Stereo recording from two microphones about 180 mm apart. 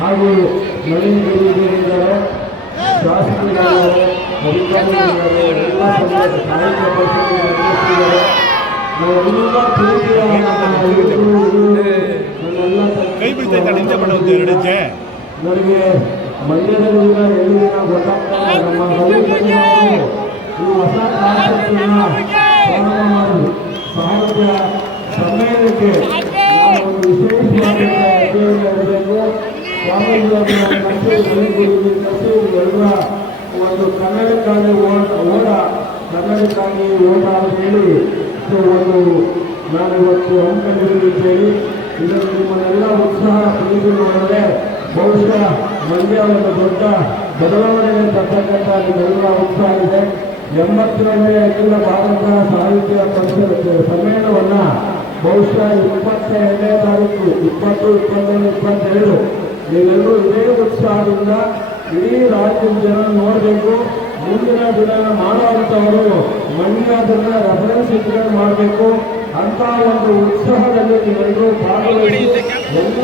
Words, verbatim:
ಹಾಗೂ ನವೀನ್ ಗುರುಗಳಿದ್ದಾರೆ, ಶಾಸಕರಿದ್ದಾರೆ, ಅಧಿಕಾರಿಗಳಿದ್ದಾರೆ, ಎಲ್ಲ ಸಮಾಜ ಕಾರ್ಯಕರ್ತರಿದ್ದಾರೆ. ನಾವೆಲ್ಲ ಪ್ರೀತಿಯ ನನಗೆ ಮಂಡ್ಯದಲ್ಲಿಂದ ಎರಡು ದಿನ ಗೊತ್ತಾಗ್ತಾರೆ. ನಮ್ಮ ಹಳ್ಳಿಯಲ್ಲಿ ಈ ಹೊಸ ಕಾರ್ಯಕ್ರಮವನ್ನು ಪ್ರಾರಂಭ ಮಾಡಿ ಸಾಹಿತ್ಯ ಸಮ್ಮೇಳನಕ್ಕೆ ಒಂದು ವಿಶೇಷವಾದ ಇರಬೇಕು. ಎಲ್ಲ ಒಂದು ಕನ್ನಡಕ್ಕಾಗಿ ಓಡ ಓಡ ಕನ್ನಡಕ್ಕಾಗಿ ಓಡ ಅಂತ ಹೇಳಿ ಒಂದು ನಾನು ಇವತ್ತು ಹಮ್ಮಿಕೊಂಡಿದ್ದೇನೆ. ಇದನ್ನು ನಿಮ್ಮನ್ನೆಲ್ಲ ಉತ್ಸಾಹ ಪ್ರೀತಿ ಮಾಡಿದ್ರೆ ಬಹುಶಃ ಮಂಡ್ಯ ಒಂದು ದೊಡ್ಡ ಬದಲಾವಣೆಗೆ ತಕ್ಕಂಥ ನಿಮ್ಮೆಲ್ಲ ಉತ್ಸಾಹ ಇದೆ. ಎಂಬತ್ತರಲ್ಲಿ ಅಖಿಲ ಭಾರತ ಸಾಹಿತ್ಯ ಪರಿಷತ್ ಸಮ್ಮೇಳನವನ್ನು ಬಹುಶಃ ಇಪ್ಪತ್ತೆರಡನೇ ತಾರೀಕು ಇಪ್ಪತ್ತು ಇಪ್ಪತ್ತೊಂದು ಇಪ್ಪತ್ತೆರಡು ನೀವೆಲ್ಲರೂ ಇದೇ ಉತ್ಸಾಹದಿಂದ ಇಡೀ ರಾಜ್ಯದ ಜನ ನೋಡಬೇಕು. ಮುಂದಿನ ದಿನ ಮಾಡುವಂಥವರು ಮಂಡ್ಯದನ್ನ ರೆಫರೆನ್ಸ್ ಇಟ್ಕೊಂಡು ಮಾಡಬೇಕು ಅಂತ ಒಂದು ಉತ್ಸಾಹದಲ್ಲಿ ನೀವೆಲ್ಲರೂ ಭಾಗವಹಿಸಿ ಎಲ್ಲ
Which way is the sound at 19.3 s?
35° right (ahead or behind).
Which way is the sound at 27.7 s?
40° right (ahead or behind).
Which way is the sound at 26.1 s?
35° right (ahead or behind).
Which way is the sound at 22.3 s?
35° right (ahead or behind).